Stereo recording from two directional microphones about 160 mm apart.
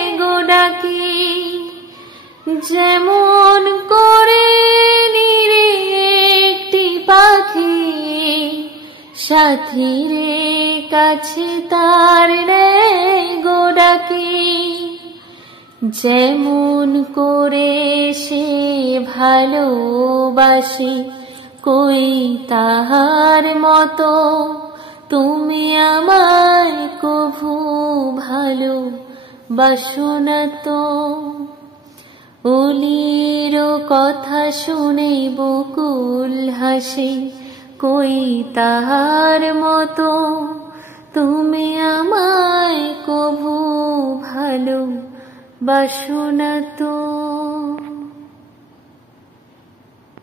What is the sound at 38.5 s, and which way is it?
Mantra, 20° right (ahead or behind).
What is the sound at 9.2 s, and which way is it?
Female singing, 35° right (ahead or behind).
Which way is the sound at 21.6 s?
30° right (ahead or behind).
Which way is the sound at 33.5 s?
30° right (ahead or behind).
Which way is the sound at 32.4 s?
30° right (ahead or behind).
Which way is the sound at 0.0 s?
20° right (ahead or behind).